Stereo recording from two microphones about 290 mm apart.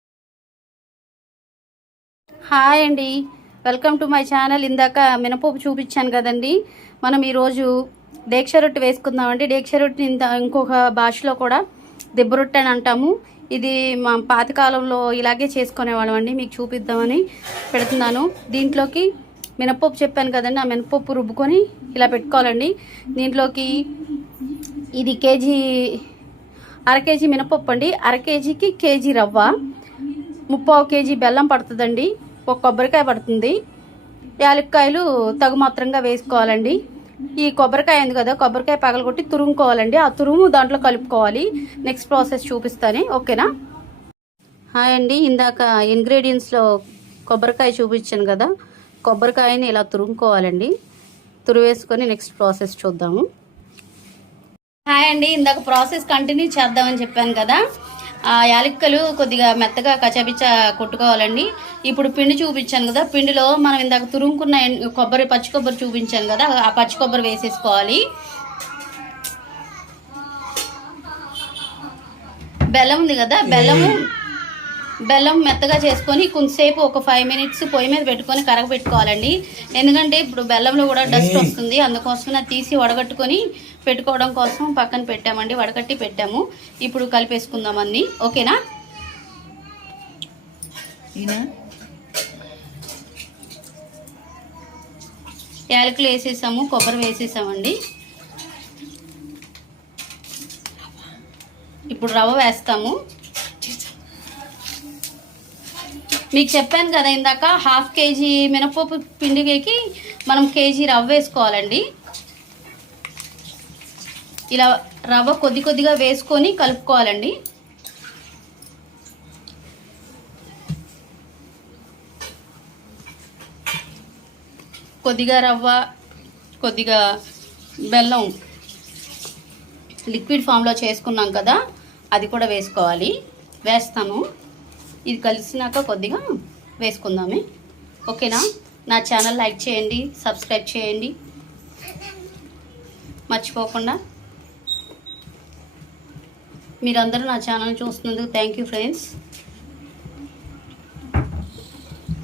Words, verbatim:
Hi అండి, welcome to my channel. ఇందాక మినపప్పు చూపించాను కదండి. మనం ఈరోజు డేక్ష రొట్టె వేసుకుందామండి. డేక్ష రొట్టె ఇంకొక భాషలో కూడా దిబ్బ రొట్టె అని అంటాము. ఇది మా పాతకాలంలో ఇలాగే చేసుకునేవాళ్ళం అండి. మీకు చూపిద్దామని పెడుతున్నాను. దీంట్లోకి మినపప్పు చెప్పాను కదండి, ఆ మినపప్పు రుబ్బుకొని ఇలా పెట్టుకోవాలండి. దీంట్లోకి ఇది కేజీ అర కేజీ మినపప్పు అండి. అర కేజీకి కేజీ రవ్వ, ముప్పావు కేజీ బెల్లం పడుతుందండి, ఒక కొబ్బరికాయ పడుతుంది, యాలక్కాయలు తగు మాత్రంగా వేసుకోవాలండి. ఈ కొబ్బరికాయ ఉంది కదా, కొబ్బరికాయ పగలగొట్టి తురుముకోవాలండి. ఆ తురుము దాంట్లో కలుపుకోవాలి. నెక్స్ట్ ప్రాసెస్ చూపిస్తాను, ఓకేనా? హాయ్ అండి, ఇందాక ఇంగ్రీడియంట్స్లో కొబ్బరికాయ చూపించాను కదా, కొబ్బరికాయని ఇలా తురుముకోవాలండి. తురువేసుకొని నెక్స్ట్ ప్రాసెస్ చూద్దాము. హాయ్ అండి, ఇందాక ప్రాసెస్ కంటిన్యూ చేద్దామని చెప్పాను కదా. యాలక్కలు కొద్దిగా మెత్తగా కచ్చాపిచ్చా కొట్టుకోవాలండి. ఇప్పుడు పిండి చూపించాను కదా, పిండిలో మనం ఇందాక తురుముకున్న కొబ్బరి పచ్చి కొబ్బరి చూపించాను కదా, ఆ పచ్చి కొబ్బరి వేసేసుకోవాలి. బెల్లం ఉంది కదా, బెల్లము బెల్లం మెత్తగా చేసుకొని కొంతసేపు ఒక ఫైవ్ మినిట్స్ పొయ్యి మీద పెట్టుకొని కరగ పెట్టుకోవాలండి. ఎందుకంటే ఇప్పుడు బెల్లంలో కూడా డస్ట్ వస్తుంది, అందుకోసం అది తీసి వడగట్టుకొని పెట్టుకోవడం కోసం పక్కన పెట్టామండి. వడకట్టి పెట్టాము. ఇప్పుడు కలిపేసుకుందాం అన్ని, ఓకేనా? యాలకులు వేసేసాము, కొబ్బరి వేసేసామండి. ఇప్పుడు రవ్వ వేస్తాము. మీకు చెప్పాను కదా ఇందాక, హాఫ్ కేజీ మినపప్పు పిండికి మనం కేజీ రవ్వ వేసుకోవాలండి. ఇలా రవ్వ కొద్ది కొద్దిగా వేసుకొని కలుపుకోవాలండి. కొద్దిగా రవ్వ, కొద్దిగా బెల్లం లిక్విడ్ ఫామ్లో చేసుకున్నాం కదా, అది కూడా వేసుకోవాలి. వేస్తాను. ఇది కలిసినాక కొద్దిగా వేసుకుందామే, ఓకేనా? నా ఛానల్ లైక్ చేయండి, సబ్స్క్రైబ్ చేయండి మర్చిపోకుండా. మీరందరూ నా ఛానల్ చూస్తున్నందుకు థ్యాంక్ యూ ఫ్రెండ్స్.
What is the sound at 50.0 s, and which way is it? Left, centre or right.
A woman's voice, right.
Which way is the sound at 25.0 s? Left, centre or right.
Centre.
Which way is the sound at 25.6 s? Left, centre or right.
Centre.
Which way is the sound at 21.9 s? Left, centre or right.
Centre.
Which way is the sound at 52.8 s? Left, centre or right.
Right.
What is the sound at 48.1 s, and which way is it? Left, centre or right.
A woman's voice, right.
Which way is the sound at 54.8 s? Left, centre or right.
Centre.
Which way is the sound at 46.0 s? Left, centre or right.
Right.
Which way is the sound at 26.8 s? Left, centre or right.
Centre.